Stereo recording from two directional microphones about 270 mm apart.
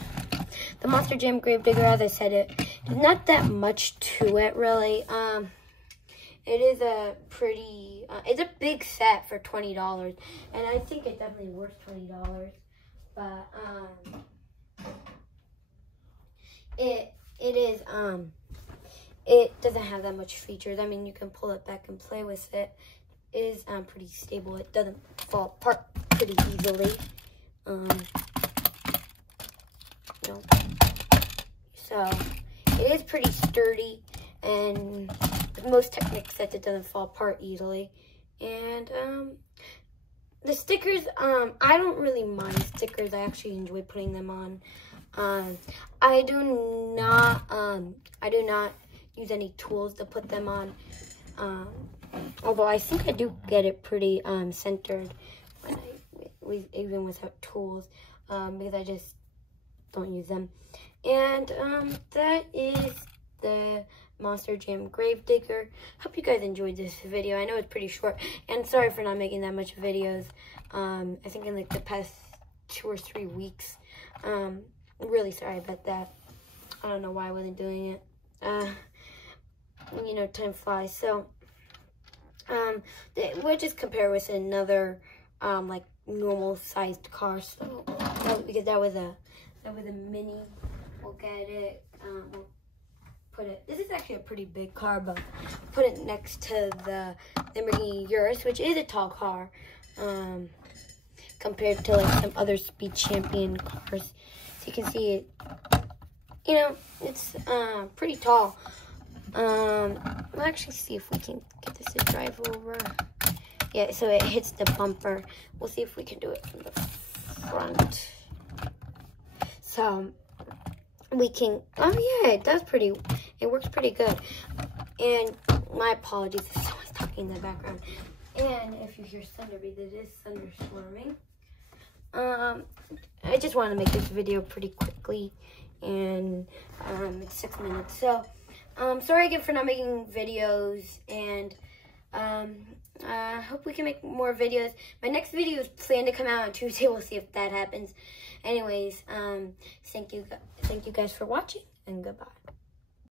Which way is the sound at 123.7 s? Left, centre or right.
Centre.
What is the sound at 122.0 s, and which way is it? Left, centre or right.
Speech, centre.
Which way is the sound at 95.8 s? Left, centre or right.
Centre.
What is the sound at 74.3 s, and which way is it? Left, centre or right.
A woman's voice, centre.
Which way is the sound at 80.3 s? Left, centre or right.
Centre.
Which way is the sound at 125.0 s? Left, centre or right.
Centre.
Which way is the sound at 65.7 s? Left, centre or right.
Centre.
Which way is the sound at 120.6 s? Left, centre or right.
Centre.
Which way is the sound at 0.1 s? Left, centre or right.
Centre.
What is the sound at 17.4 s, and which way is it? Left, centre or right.
A child's voice, centre.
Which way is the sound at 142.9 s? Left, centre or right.
Centre.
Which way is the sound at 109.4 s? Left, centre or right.
Centre.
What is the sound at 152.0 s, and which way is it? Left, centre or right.
Speech, centre.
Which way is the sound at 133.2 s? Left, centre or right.
Centre.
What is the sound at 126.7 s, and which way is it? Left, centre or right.
Music, centre.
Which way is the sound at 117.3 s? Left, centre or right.
Centre.